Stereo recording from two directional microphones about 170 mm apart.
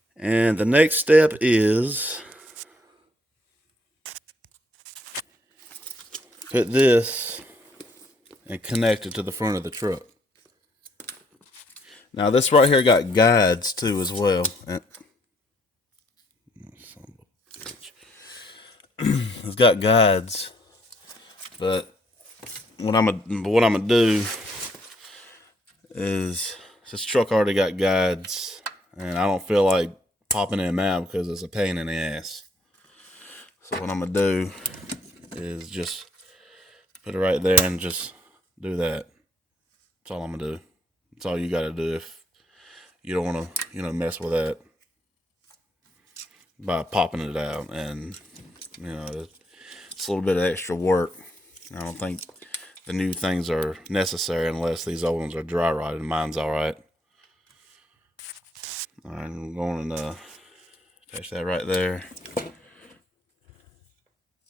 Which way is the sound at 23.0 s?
5° left (ahead or behind).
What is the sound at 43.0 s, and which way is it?
Speech, 5° right (ahead or behind).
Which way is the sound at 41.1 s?
5° right (ahead or behind).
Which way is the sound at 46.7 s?
5° right (ahead or behind).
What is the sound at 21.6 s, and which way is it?
Speech, 30° left (ahead or behind).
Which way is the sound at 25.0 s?
5° left (ahead or behind).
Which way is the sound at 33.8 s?
10° left (ahead or behind).